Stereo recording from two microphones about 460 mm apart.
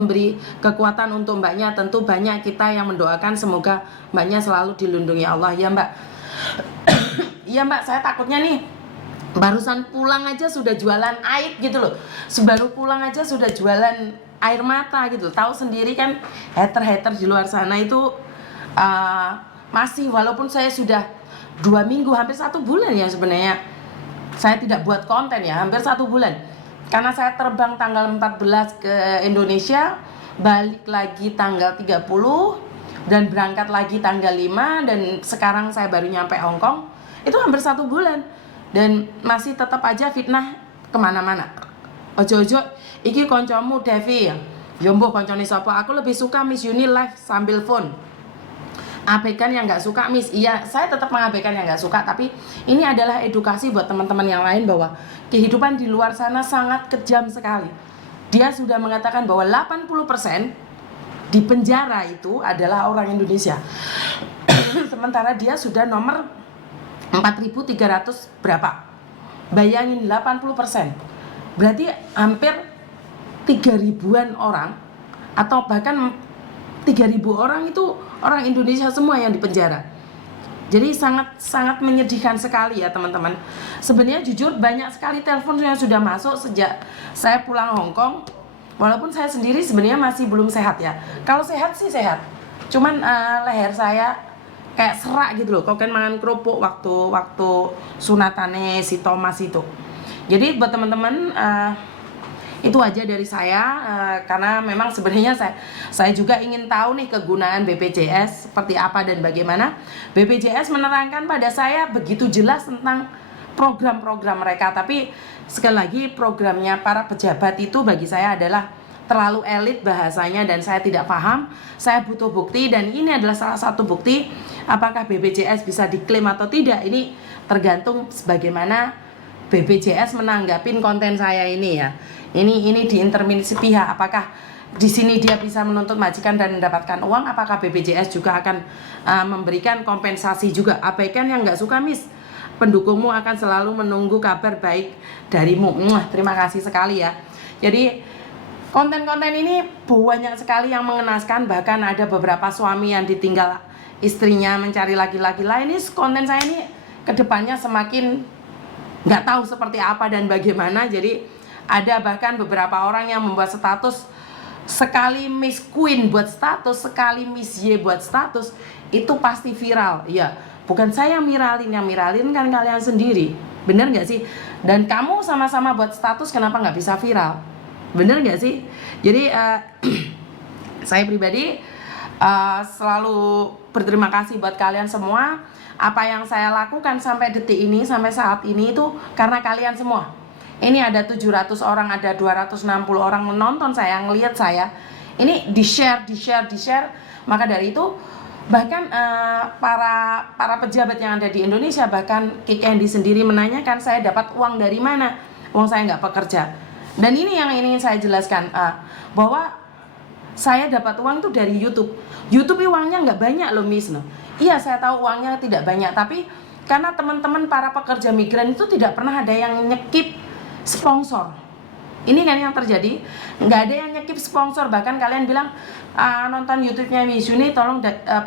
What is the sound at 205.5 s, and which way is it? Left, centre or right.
A woman's voice, right.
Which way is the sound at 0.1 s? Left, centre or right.
Right.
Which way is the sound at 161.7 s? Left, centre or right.
Right.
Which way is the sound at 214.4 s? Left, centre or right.
Right.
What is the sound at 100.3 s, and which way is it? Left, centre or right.
A woman's voice, right.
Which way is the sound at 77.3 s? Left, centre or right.
Right.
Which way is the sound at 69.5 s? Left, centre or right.
Right.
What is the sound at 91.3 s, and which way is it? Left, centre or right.
A woman's voice, right.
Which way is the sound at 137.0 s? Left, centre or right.
Right.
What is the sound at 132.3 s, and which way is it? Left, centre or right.
A woman's voice, right.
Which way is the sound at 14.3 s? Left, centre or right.
Right.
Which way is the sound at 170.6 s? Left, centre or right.
Right.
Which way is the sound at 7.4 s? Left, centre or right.
Right.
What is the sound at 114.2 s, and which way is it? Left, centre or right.
A woman's voice, right.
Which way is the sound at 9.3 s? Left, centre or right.
Right.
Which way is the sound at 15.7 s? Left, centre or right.
Right.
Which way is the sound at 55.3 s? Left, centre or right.
Right.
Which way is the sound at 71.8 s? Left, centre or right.
Right.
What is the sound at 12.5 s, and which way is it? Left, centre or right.
A woman's voice, right.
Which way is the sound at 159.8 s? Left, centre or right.
Right.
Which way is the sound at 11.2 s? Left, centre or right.
Right.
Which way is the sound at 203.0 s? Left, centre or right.
Right.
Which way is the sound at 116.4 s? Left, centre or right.
Right.